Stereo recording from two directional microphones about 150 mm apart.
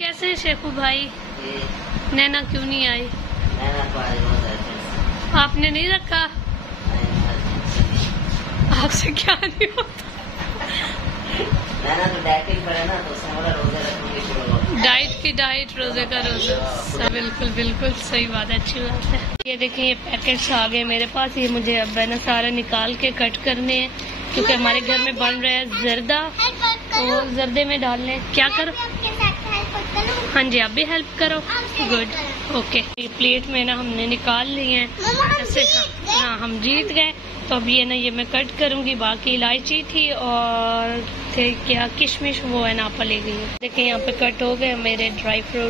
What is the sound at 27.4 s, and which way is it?
A woman's voice, centre (ahead or behind).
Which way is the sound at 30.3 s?
Centre (ahead or behind).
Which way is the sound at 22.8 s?
5° left (ahead or behind).